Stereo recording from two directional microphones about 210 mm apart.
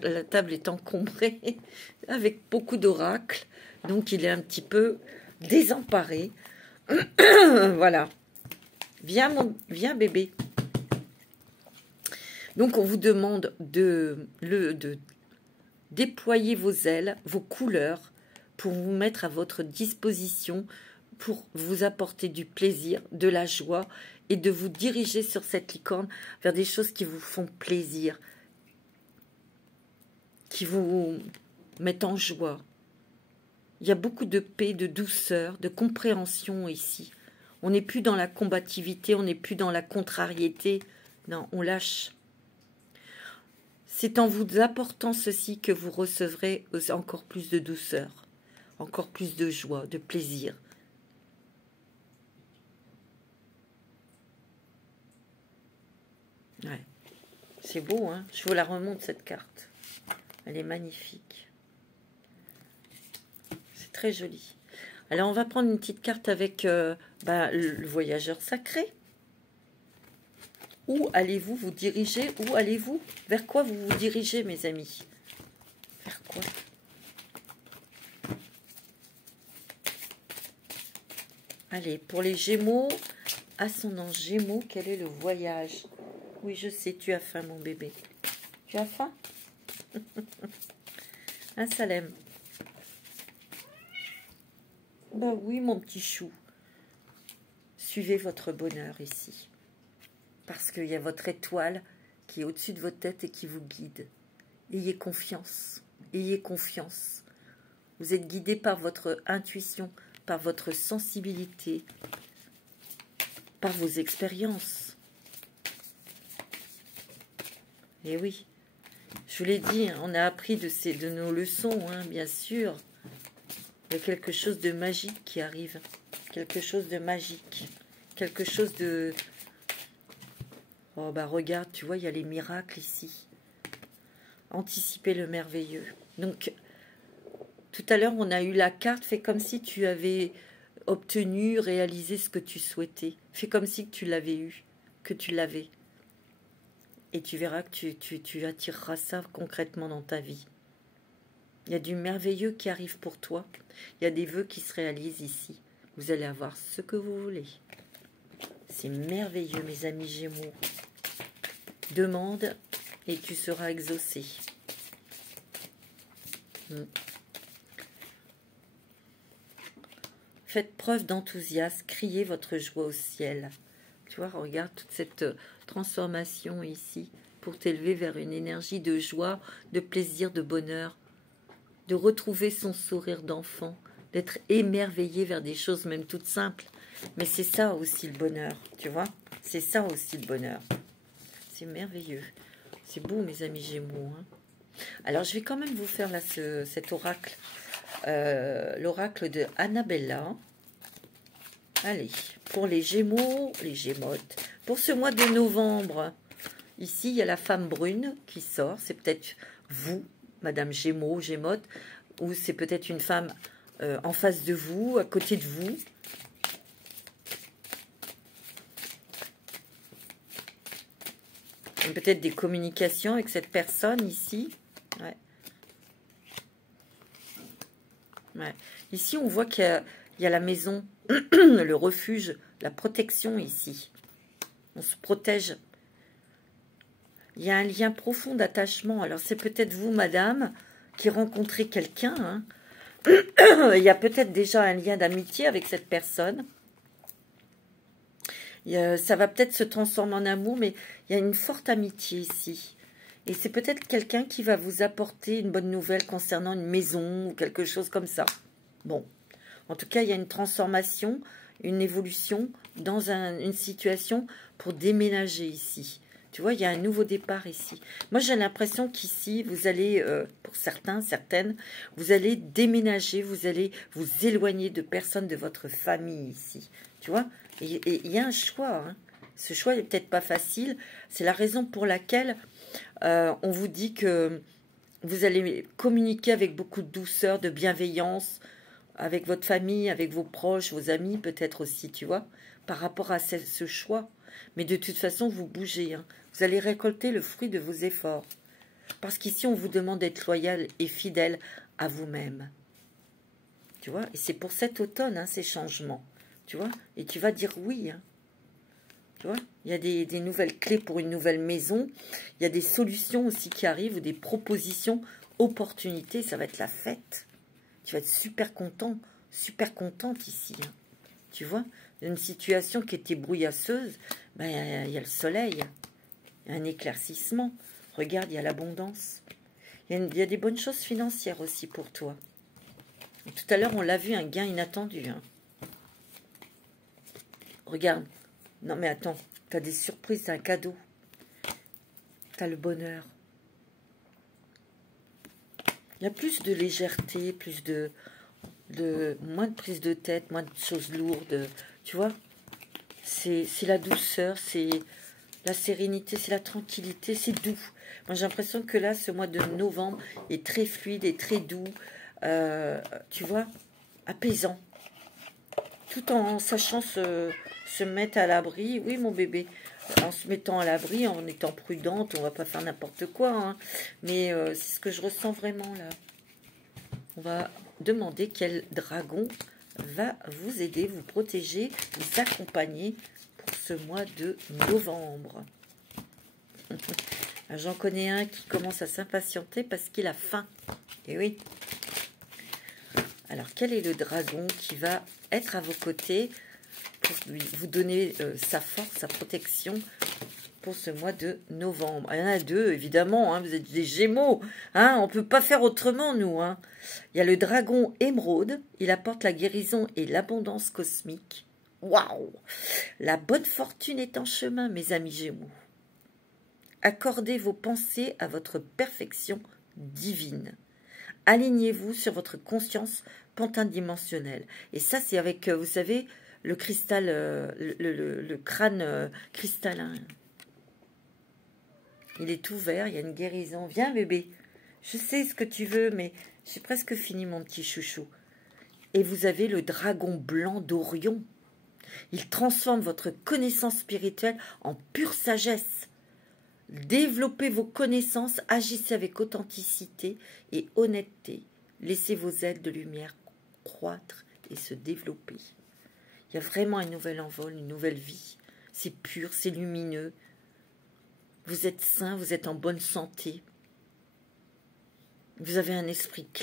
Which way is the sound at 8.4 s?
15° left (ahead or behind).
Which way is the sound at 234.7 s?
5° left (ahead or behind).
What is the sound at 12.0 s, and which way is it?
Speech, 5° left (ahead or behind).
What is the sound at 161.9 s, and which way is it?
Speech, 5° left (ahead or behind).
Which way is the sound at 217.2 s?
20° left (ahead or behind).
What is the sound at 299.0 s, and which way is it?
Speech, 5° left (ahead or behind).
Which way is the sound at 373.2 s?
10° left (ahead or behind).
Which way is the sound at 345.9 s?
5° left (ahead or behind).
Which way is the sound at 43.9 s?
Centre (ahead or behind).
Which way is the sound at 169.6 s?
25° left (ahead or behind).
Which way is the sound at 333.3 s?
5° left (ahead or behind).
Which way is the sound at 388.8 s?
5° left (ahead or behind).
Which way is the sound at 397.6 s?
5° left (ahead or behind).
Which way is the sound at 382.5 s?
5° left (ahead or behind).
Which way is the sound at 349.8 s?
5° left (ahead or behind).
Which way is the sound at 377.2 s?
5° left (ahead or behind).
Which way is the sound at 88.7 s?
15° left (ahead or behind).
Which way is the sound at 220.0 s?
20° left (ahead or behind).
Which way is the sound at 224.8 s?
10° left (ahead or behind).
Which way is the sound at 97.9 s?
5° left (ahead or behind).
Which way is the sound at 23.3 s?
5° left (ahead or behind).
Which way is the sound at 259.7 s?
5° left (ahead or behind).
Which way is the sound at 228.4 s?
5° left (ahead or behind).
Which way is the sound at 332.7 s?
35° left (ahead or behind).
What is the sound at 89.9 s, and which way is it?
Speech, 5° left (ahead or behind).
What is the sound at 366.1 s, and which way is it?
Speech, 5° left (ahead or behind).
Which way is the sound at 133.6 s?
15° left (ahead or behind).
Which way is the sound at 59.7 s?
35° left (ahead or behind).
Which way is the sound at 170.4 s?
5° left (ahead or behind).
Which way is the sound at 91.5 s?
5° left (ahead or behind).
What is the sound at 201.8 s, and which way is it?
A woman's voice, 5° left (ahead or behind).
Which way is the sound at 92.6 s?
25° left (ahead or behind).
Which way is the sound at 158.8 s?
5° left (ahead or behind).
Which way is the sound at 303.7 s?
5° left (ahead or behind).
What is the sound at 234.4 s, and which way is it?
Finger snapping, 30° left (ahead or behind).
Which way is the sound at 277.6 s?
5° left (ahead or behind).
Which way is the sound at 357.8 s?
5° left (ahead or behind).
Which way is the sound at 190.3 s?
5° left (ahead or behind).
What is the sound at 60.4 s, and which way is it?
Speech, 10° left (ahead or behind).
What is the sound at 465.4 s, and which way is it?
Speech, centre (ahead or behind).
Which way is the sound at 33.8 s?
5° left (ahead or behind).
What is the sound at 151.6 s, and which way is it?
Speech, 5° left (ahead or behind).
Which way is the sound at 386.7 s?
5° left (ahead or behind).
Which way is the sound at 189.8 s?
30° left (ahead or behind).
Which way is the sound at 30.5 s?
5° left (ahead or behind).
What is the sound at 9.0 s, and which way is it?
Speech, centre (ahead or behind).